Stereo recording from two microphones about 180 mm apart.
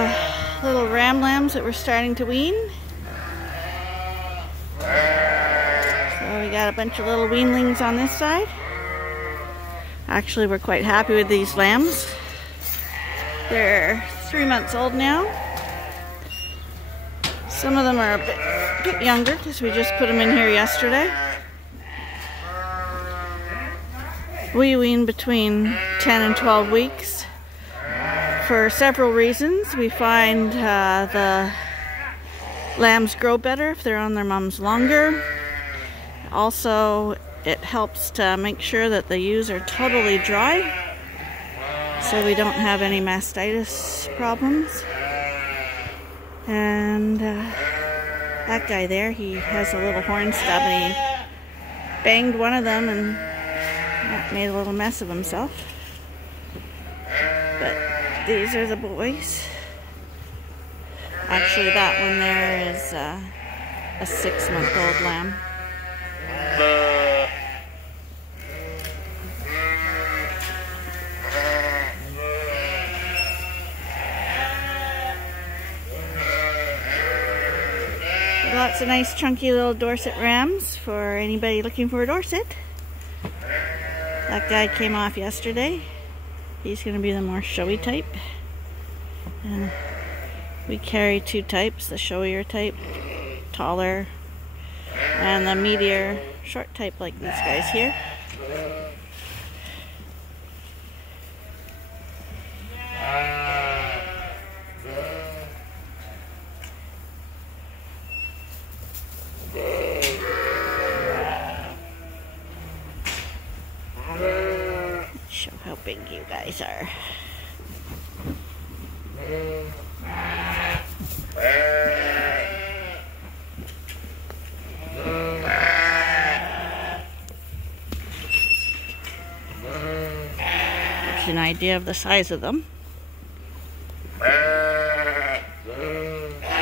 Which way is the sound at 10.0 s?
5° right (ahead or behind).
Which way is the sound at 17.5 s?
Centre (ahead or behind).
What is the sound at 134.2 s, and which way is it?
Sheep, 20° left (ahead or behind).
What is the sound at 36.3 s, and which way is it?
Speech, centre (ahead or behind).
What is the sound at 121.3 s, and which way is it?
Sheep, 40° left (ahead or behind).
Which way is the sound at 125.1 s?
15° left (ahead or behind).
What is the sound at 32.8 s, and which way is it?
Speech, 5° right (ahead or behind).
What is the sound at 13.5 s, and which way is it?
Speech, 5° left (ahead or behind).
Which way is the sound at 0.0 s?
Centre (ahead or behind).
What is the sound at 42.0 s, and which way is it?
Speech, centre (ahead or behind).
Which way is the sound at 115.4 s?
5° right (ahead or behind).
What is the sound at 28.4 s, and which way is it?
Speech, 5° right (ahead or behind).